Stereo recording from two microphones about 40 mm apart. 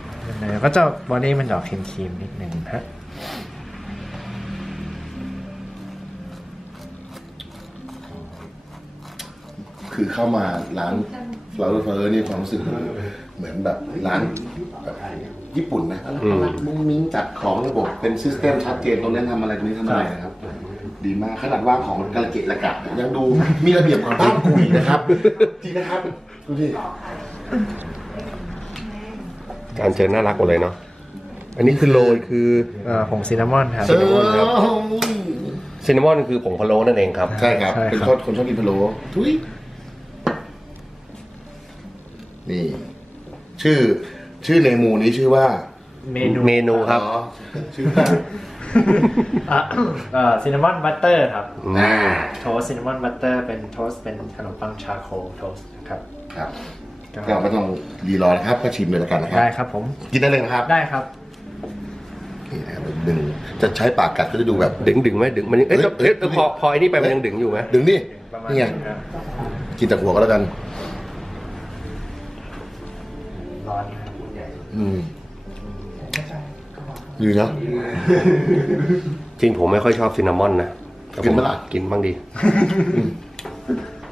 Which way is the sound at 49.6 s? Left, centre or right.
Centre.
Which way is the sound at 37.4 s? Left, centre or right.
Centre.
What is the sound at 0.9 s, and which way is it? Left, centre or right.
Speech, centre.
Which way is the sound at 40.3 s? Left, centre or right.
Centre.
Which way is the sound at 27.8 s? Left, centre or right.
Centre.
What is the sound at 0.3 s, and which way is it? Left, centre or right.
Speech, centre.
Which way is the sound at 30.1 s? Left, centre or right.
Centre.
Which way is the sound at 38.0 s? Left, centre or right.
Centre.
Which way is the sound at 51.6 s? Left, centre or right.
Centre.